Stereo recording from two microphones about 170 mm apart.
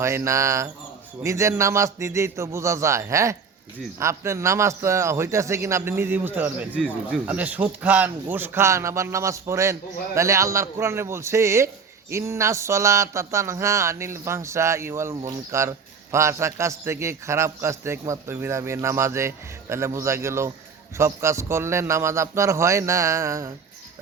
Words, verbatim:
হয় না, নিজের নামাজ নিজেই তো বোঝা যায়। হ্যাঁ, আপনার নামাজ হইতেছে কিনা আপনি নিজেই বুঝতে পারবেন। আপনি সুদ খান, ঘুষ খান, আবার নামাজ পড়েন, তাহলে আল্লাহর কোরআনে বলছে ইন্না সলাতা তানহা আনিল ফাহশাই ওয়াল মুনকার, ফাহশা কাজ থেকে, খারাপ কাজ থেকে একমাত্র বিরাবে নামাজে। তাহলে বোঝা গেল সব কাজ করলে নামাজ আপনার হয় না।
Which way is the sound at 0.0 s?
15° right (ahead or behind).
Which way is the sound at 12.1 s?
15° right (ahead or behind).